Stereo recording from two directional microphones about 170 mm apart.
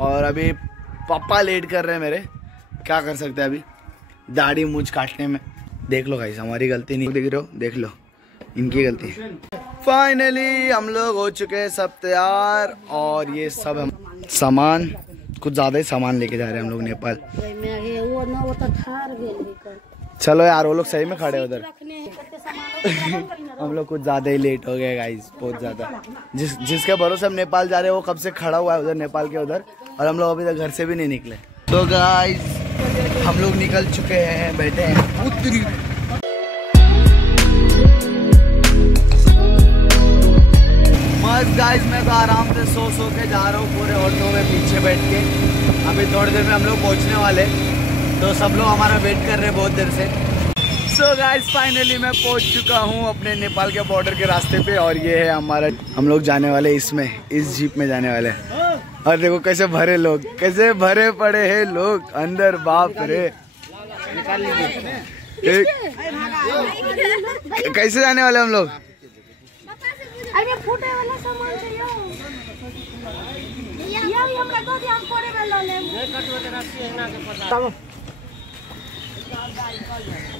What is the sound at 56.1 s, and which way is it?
Speech, 30° right (ahead or behind).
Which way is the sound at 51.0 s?
10° left (ahead or behind).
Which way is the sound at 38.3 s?
Centre (ahead or behind).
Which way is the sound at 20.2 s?
15° right (ahead or behind).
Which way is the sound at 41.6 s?
5° right (ahead or behind).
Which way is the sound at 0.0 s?
Centre (ahead or behind).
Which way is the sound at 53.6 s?
Centre (ahead or behind).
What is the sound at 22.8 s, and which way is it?
A man's voice, centre (ahead or behind).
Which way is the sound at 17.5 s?
90° right.